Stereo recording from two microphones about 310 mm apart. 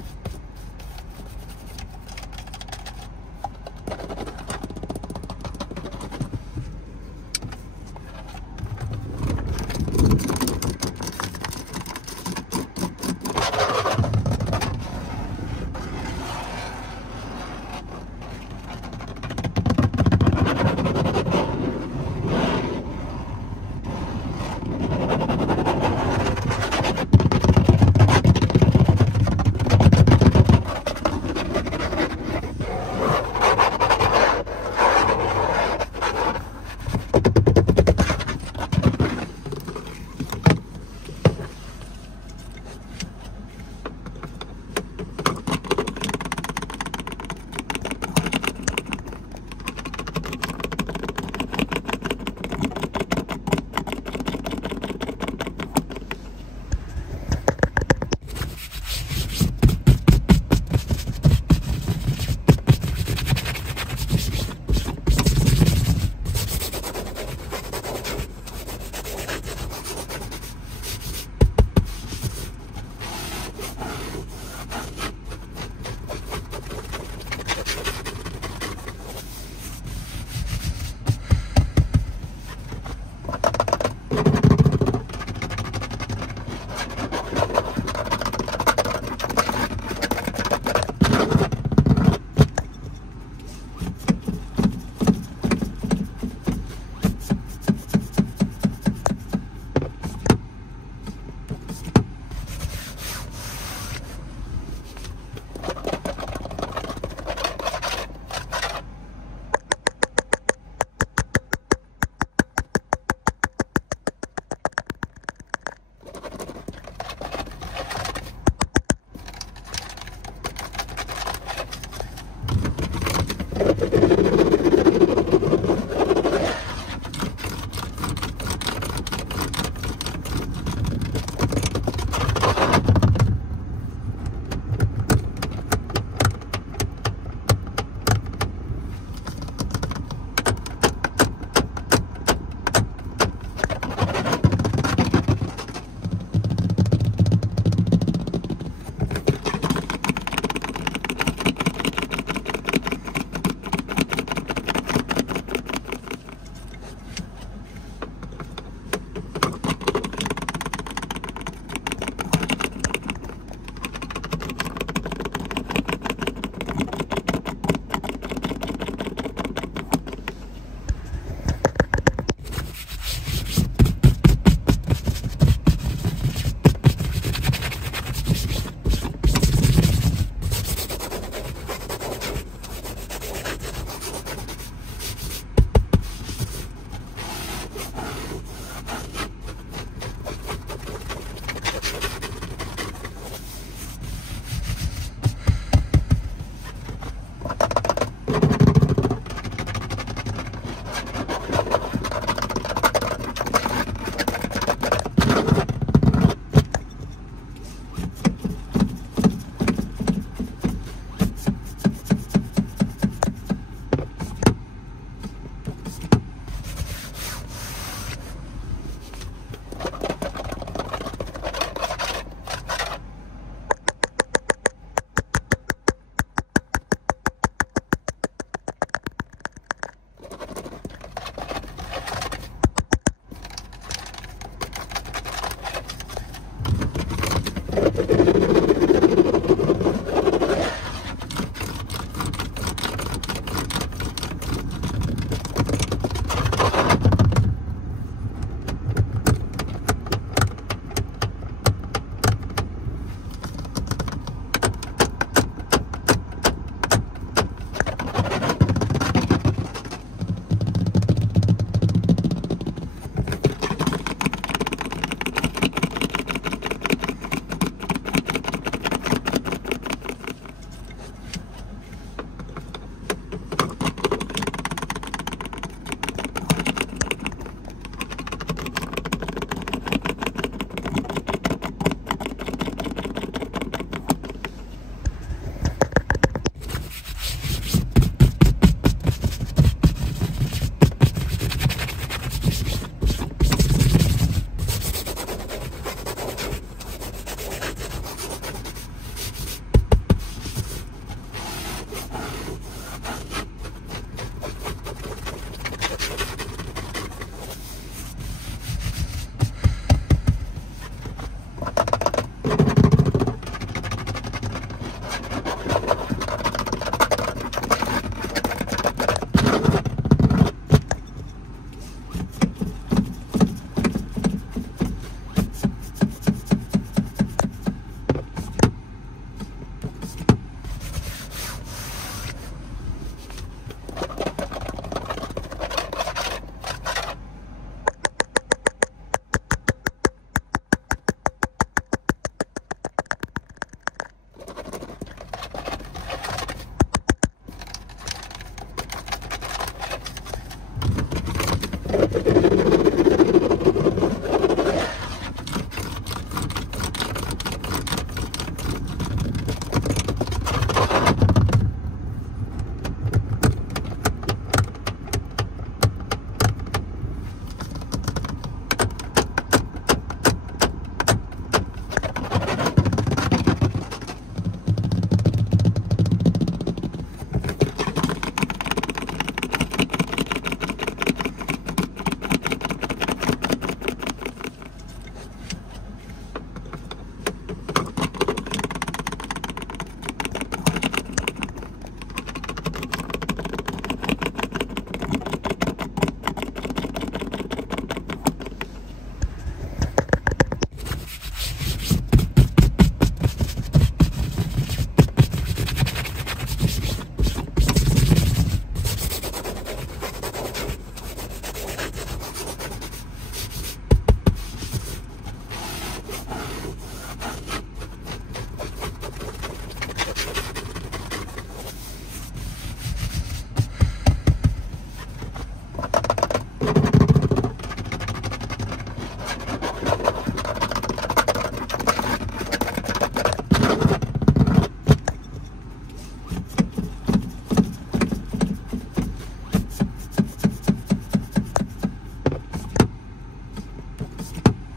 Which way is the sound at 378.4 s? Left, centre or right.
Left.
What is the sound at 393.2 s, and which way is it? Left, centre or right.
Typing, centre.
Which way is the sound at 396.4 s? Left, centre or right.
Centre.